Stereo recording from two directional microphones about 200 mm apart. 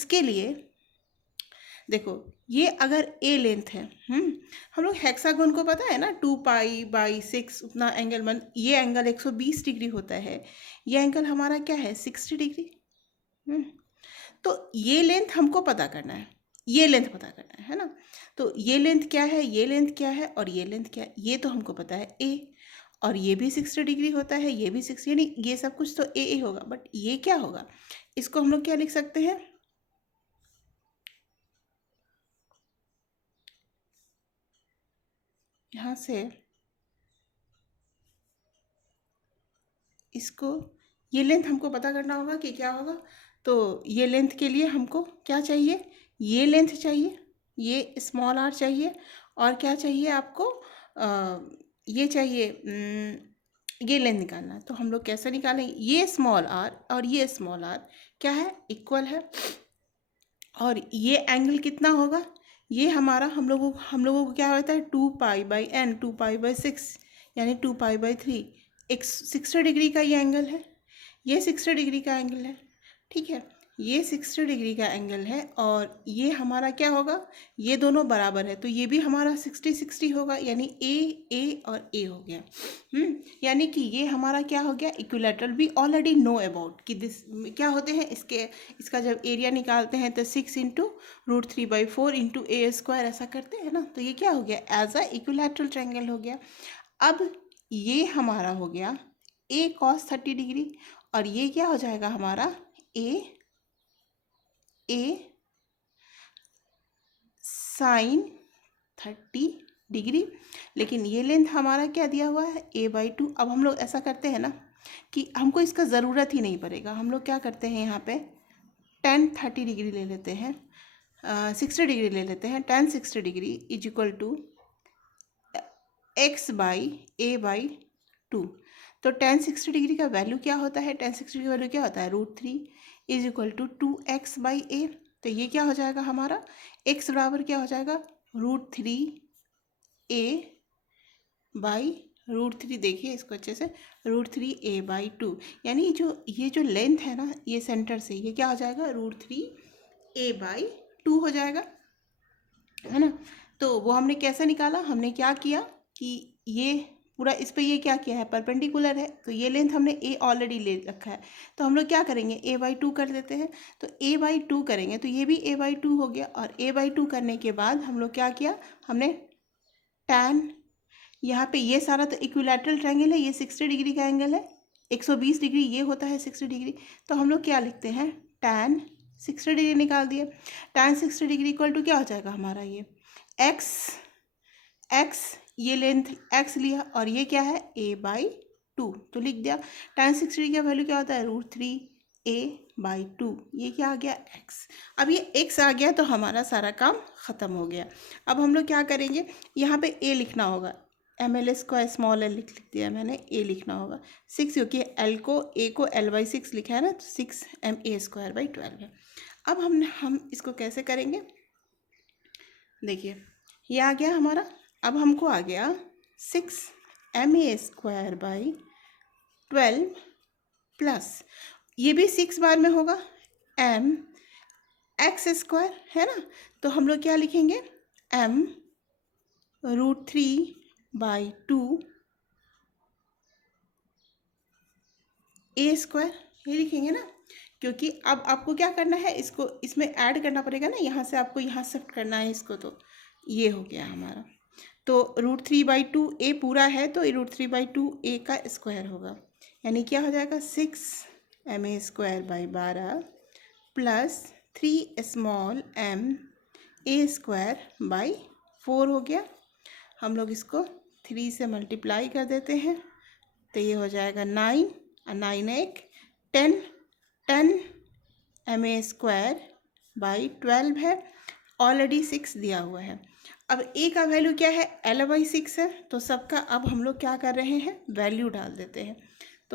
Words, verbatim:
इसके लिए देखो ये अगर ए लेंथ है, हम्म हम लोग हेक्सागोन को पता है ना, टू पाई बाई सिक्स उतना एंगल बन, ये एंगल एक सौ बीस डिग्री होता है, ये एंगल हमारा क्या है साठ डिग्री। हम्म तो ये लेंथ हमको पता करना है, ये लेंथ पता करना है है ना। तो ये लेंथ क्या है, ये लेंथ क्या है और ये लेंथ क्या है, ये तो हमको पता है ए, और ये भी साठ डिग्री होता है, ये भी साठ, यानी ये सब कुछ तो ए ए होगा। बट ये क्या होगा, इसको हम लोग क्या लिख सकते हैं, यहाँ से इसको, ये लेंथ हमको पता करना होगा कि क्या होगा। तो ये लेंथ के लिए हमको क्या चाहिए, ये लेंथ चाहिए, ये स्मॉल आर चाहिए, और क्या चाहिए आपको, आ, ये चाहिए, ये लेंथ निकालना है। तो हम लोग कैसे निकालेंगे, ये स्मॉल आर और ये स्मॉल आर क्या है, इक्वल है, और ये एंगल कितना होगा, ये हमारा हम लोगों हम लोगों को क्या होता है to pi by N, to pi by six यानी टू पाई बाई थ्री, एक सिक्सटी डिग्री का ये एंगल है, ये सिक्सटी डिग्री का एंगल है, ठीक है, ये सिक्सटी डिग्री का एंगल है, और ये हमारा क्या होगा, ये दोनों बराबर है, तो ये भी हमारा सिक्सटी सिक्सटी होगा, यानी ए ए और ए हो गया। हम्म यानी कि ये हमारा क्या हो गया, equilateral. We already know about कि दिस क्या होते हैं, इसके इसका जब एरिया निकालते हैं तो six into root three by four into A square ऐसा करते हैं ना, तो ये क्या हो गया, एज अ इक्विलैटरल ट्रायंगल हो गया। अब ये हमारा हो गया ए कॉस थर्टी डिग्री, और ये क्या हो जाएगा हमारा ए ए साइन थर्टी डिग्री, लेकिन ये लेंथ हमारा क्या दिया हुआ है, ए बाई टू। अब हम लोग ऐसा करते हैं ना कि हमको इसका ज़रूरत ही नहीं पड़ेगा, हम लोग क्या करते हैं यहाँ पे टेन थर्टी डिग्री ले लेते हैं, सिक्सटी डिग्री ले लेते हैं, tan sixty degree is equal to x by A by two. तो टेन सिक्सटी डिग्री का वैल्यू क्या होता है, टेन सिक्सटी डिग्री का वैल्यू क्या होता है, root three is equal to to x by ए। तो ये क्या हो जाएगा हमारा, एक्स बराबर क्या हो जाएगा, root three A by root three, देखिए इसको अच्छे से, root three A by two, यानी जो ये जो लेंथ है ना, ये सेंटर से ये क्या हो जाएगा, root three A by two हो जाएगा, है ना। तो वो हमने कैसे निकाला, हमने क्या किया कि ये पूरा इस पर ये क्या किया है, परपेंडिकुलर है, तो ये लेंथ हमने ए ऑलरेडी ले रखा है, तो हम लोग क्या करेंगे, ए बाई टू कर देते हैं। तो ए बाई टू करेंगे तो ये भी ए बाई टू हो गया, और ए बाई टू करने के बाद हम लोग क्या किया, हमने टैन, यहाँ पे ये सारा तो इक्विलैटरल ट्रायंगल है, ये सिक्सटी डिग्री का एंगल है, एक सौ बीस डिग्री ये होता है सिक्सटी डिग्री, तो हम लोग क्या लिखते हैं, टैन सिक्सटी डिग्री निकाल दिए। Tan sixty degree equal to क्या हो जाएगा हमारा, ये एक्स एक्स ये लेंथ x लिया, और ये क्या है a बाई टू, तो लिख दिया tan सिक्सटी का वैल्यू क्या होता है, root three A by two, ये क्या आ गया x। अब ये x आ गया तो हमारा सारा काम ख़त्म हो गया। अब हम लोग क्या करेंगे, यहाँ पे a लिखना होगा, एम एल एस को स्मॉल एल लिख लिख दिया मैंने, a लिखना होगा सिक्स, क्योंकि l को a को l बाई सिक्स लिखा है ना, तो six M A square by twelve है। अब हम हम इसको कैसे करेंगे, देखिए ये आ गया हमारा, अब हमको आ गया six M A square by twelve plus, ये भी सिक्स बार में होगा, एम एक्स स्क्वायर है ना, तो हम लोग क्या लिखेंगे, M root three by two A square, ये लिखेंगे ना, क्योंकि अब आपको क्या करना है, इसको इसमें ऐड करना पड़ेगा ना, यहाँ से आपको यहाँ शिफ्ट करना है इसको, तो ये हो गया हमारा। तो रूट थ्री बाई टू ए पूरा है, तो रूट थ्री बाई टू ए का स्क्वायर होगा, यानी क्या हो जाएगा, six M A square by बारह plus three small M A square by four हो गया। हम लोग इसको थ्री से मल्टीप्लाई कर देते हैं, तो ये हो जाएगा नाइन, और नाइन एक ten, ten M A square by twelve है, ऑलरेडी सिक्स दिया हुआ है। अब ए का वैल्यू क्या है, एल बाई सिक्स है, तो सबका अब हम लोग क्या कर रहे हैं, वैल्यू डाल देते हैं।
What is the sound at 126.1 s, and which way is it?
A woman's voice, 45° left (ahead or behind).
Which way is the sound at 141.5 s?
45° left (ahead or behind).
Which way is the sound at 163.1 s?
45° left (ahead or behind).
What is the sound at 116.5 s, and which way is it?
A woman's voice, 45° left (ahead or behind).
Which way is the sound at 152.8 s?
45° left (ahead or behind).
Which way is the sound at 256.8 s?
45° left (ahead or behind).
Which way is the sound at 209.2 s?
45° left (ahead or behind).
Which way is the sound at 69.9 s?
45° left (ahead or behind).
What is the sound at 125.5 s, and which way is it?
Burping, 45° left (ahead or behind).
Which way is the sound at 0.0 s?
45° left (ahead or behind).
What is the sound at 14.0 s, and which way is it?
Speech, 45° left (ahead or behind).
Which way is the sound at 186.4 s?
40° left (ahead or behind).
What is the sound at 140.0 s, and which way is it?
A woman's voice, 45° left (ahead or behind).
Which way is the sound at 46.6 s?
45° left (ahead or behind).